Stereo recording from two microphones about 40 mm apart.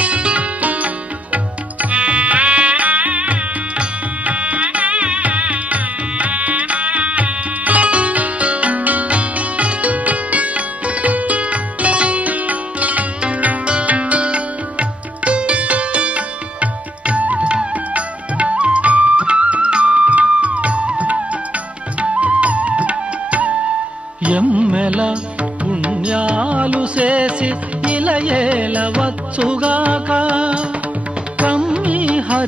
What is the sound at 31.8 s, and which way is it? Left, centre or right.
Music, right.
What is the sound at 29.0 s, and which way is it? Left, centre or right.
Music, right.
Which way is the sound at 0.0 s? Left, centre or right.
Right.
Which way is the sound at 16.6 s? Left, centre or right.
Right.